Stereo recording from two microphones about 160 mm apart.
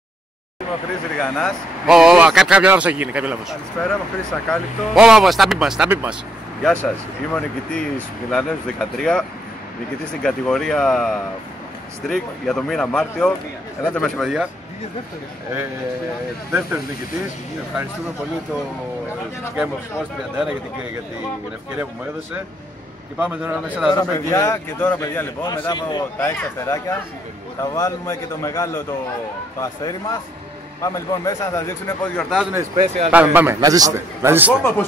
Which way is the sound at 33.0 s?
10° right (ahead or behind).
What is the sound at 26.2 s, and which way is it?
A man's voice, 15° left (ahead or behind).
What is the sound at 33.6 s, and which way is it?
A man's voice, 25° right (ahead or behind).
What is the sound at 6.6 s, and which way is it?
Speech, 5° left (ahead or behind).